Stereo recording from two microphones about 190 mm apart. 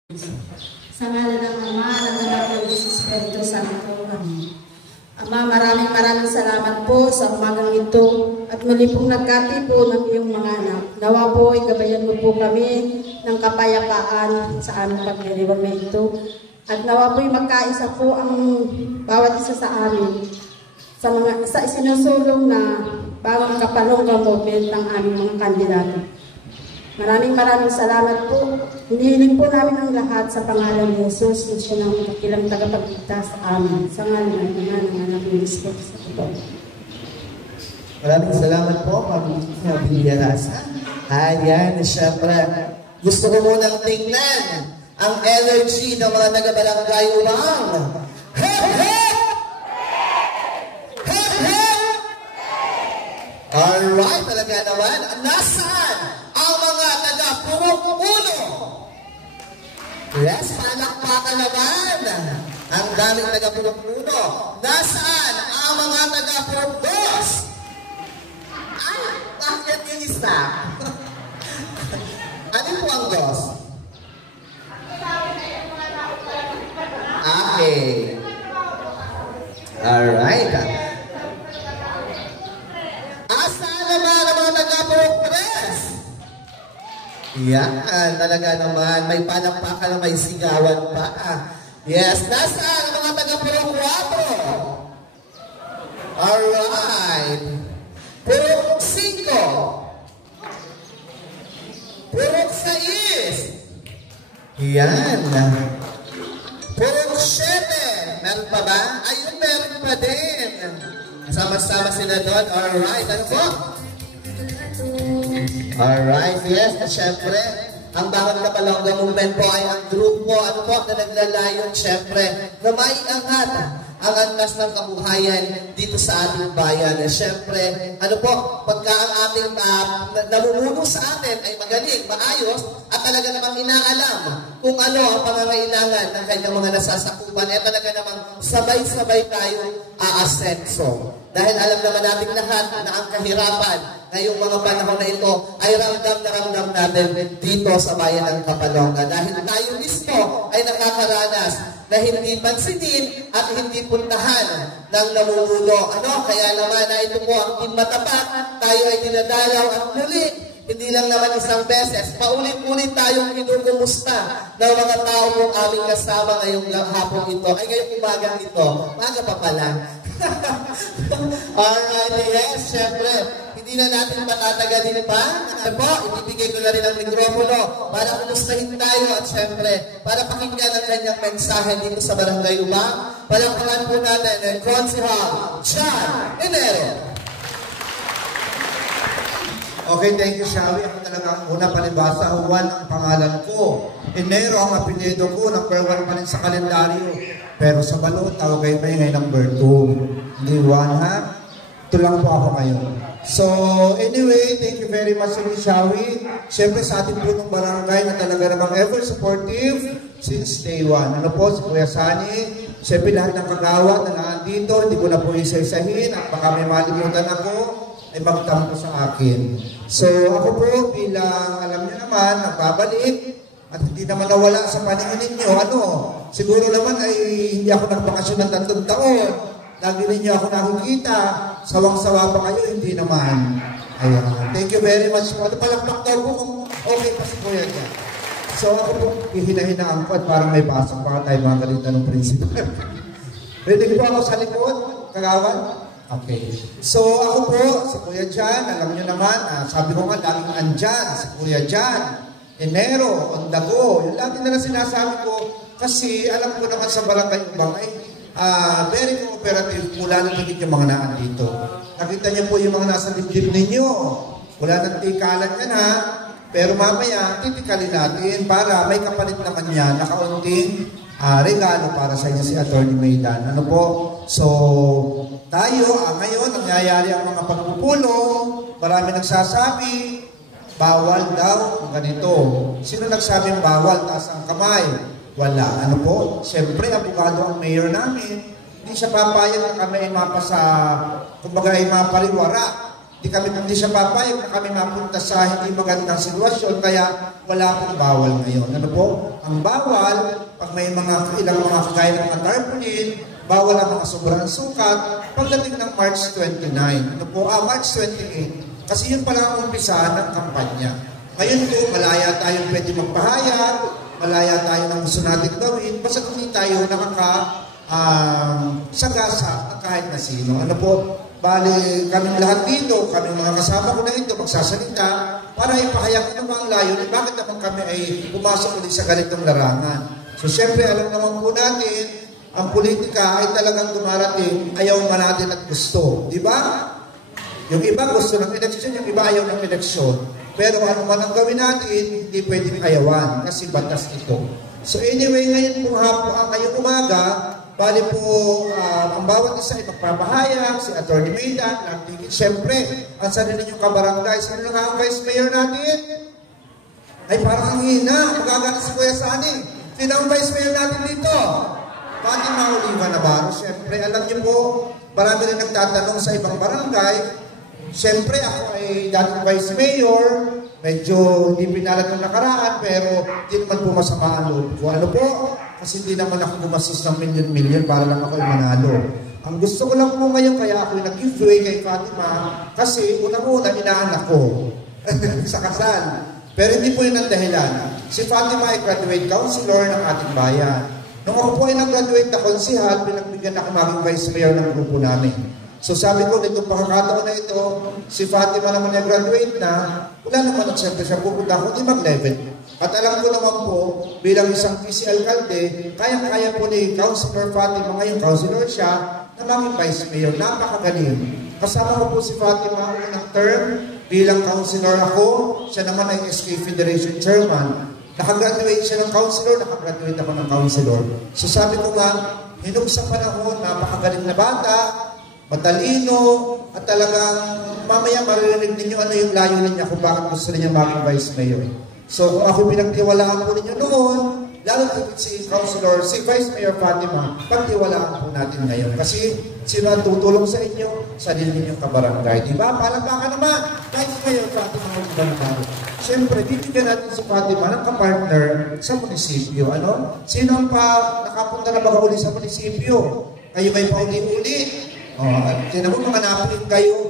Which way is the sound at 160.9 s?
50° right (ahead or behind).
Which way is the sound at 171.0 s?
45° right (ahead or behind).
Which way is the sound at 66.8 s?
60° right (ahead or behind).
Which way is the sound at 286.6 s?
55° right (ahead or behind).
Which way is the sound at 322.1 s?
55° right (ahead or behind).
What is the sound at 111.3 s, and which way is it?
Speech, 60° right (ahead or behind).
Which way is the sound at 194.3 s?
65° right (ahead or behind).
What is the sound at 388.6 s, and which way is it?
A man's voice, 50° right (ahead or behind).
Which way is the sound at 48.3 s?
50° right (ahead or behind).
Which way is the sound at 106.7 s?
65° right (ahead or behind).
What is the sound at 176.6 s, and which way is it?
A man's voice, 50° right (ahead or behind).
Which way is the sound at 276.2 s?
55° right (ahead or behind).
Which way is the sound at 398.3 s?
50° right (ahead or behind).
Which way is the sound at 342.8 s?
55° right (ahead or behind).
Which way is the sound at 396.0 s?
50° right (ahead or behind).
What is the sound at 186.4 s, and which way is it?
A man's voice, 50° right (ahead or behind).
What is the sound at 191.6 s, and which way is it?
A man's voice, 70° right (ahead or behind).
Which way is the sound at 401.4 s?
50° right (ahead or behind).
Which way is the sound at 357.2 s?
55° right (ahead or behind).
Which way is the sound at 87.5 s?
65° right (ahead or behind).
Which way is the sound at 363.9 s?
60° right (ahead or behind).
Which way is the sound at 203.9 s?
55° right (ahead or behind).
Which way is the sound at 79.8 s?
65° right (ahead or behind).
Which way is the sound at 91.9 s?
55° right (ahead or behind).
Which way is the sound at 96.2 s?
55° right (ahead or behind).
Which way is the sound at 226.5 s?
55° right (ahead or behind).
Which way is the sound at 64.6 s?
65° right (ahead or behind).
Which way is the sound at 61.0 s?
55° right (ahead or behind).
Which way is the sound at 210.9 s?
55° right (ahead or behind).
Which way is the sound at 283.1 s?
55° right (ahead or behind).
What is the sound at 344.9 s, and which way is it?
Speech, 55° right (ahead or behind).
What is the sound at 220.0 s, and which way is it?
A man's voice, 55° right (ahead or behind).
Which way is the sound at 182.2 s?
50° right (ahead or behind).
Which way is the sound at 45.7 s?
55° right (ahead or behind).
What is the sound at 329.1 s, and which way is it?
A man's voice, 55° right (ahead or behind).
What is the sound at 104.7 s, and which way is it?
Speech, 65° right (ahead or behind).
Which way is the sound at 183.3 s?
50° right (ahead or behind).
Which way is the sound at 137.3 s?
50° right (ahead or behind).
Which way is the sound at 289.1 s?
55° right (ahead or behind).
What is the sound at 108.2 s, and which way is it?
Speech, 65° right (ahead or behind).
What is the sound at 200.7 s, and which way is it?
Speech, 60° right (ahead or behind).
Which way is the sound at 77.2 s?
60° right (ahead or behind).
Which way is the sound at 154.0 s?
45° right (ahead or behind).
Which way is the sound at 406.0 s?
50° right (ahead or behind).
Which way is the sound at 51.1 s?
50° right (ahead or behind).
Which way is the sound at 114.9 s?
60° right (ahead or behind).